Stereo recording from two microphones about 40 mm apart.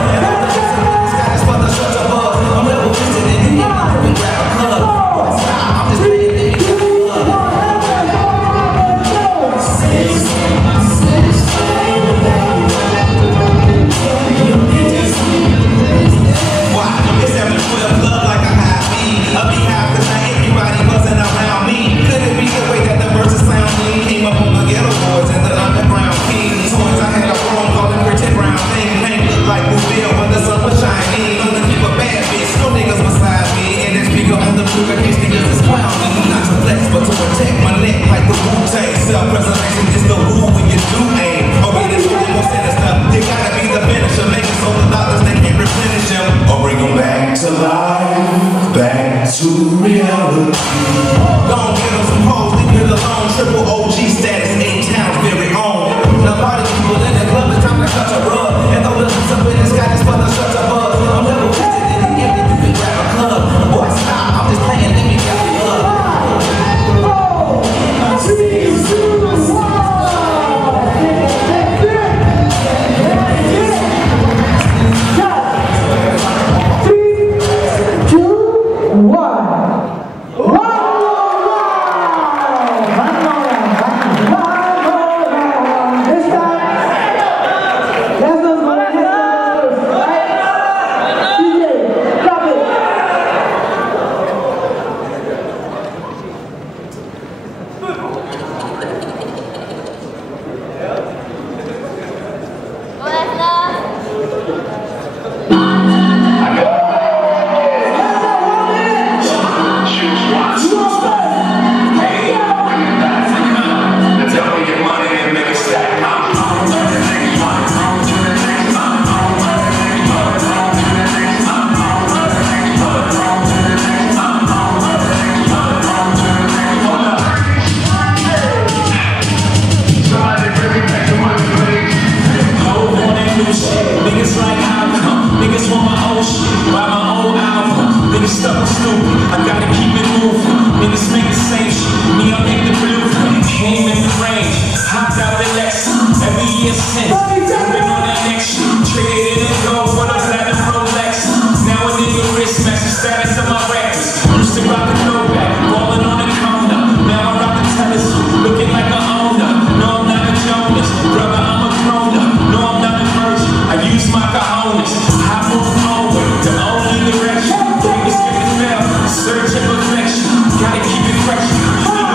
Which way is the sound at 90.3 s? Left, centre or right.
Centre.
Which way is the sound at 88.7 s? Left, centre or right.
Centre.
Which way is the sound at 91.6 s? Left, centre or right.
Centre.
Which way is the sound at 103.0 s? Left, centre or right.
Centre.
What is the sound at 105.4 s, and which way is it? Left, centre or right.
Music, centre.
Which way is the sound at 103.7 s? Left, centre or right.
Centre.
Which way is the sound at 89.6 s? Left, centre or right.
Centre.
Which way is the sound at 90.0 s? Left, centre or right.
Centre.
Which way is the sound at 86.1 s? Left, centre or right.
Centre.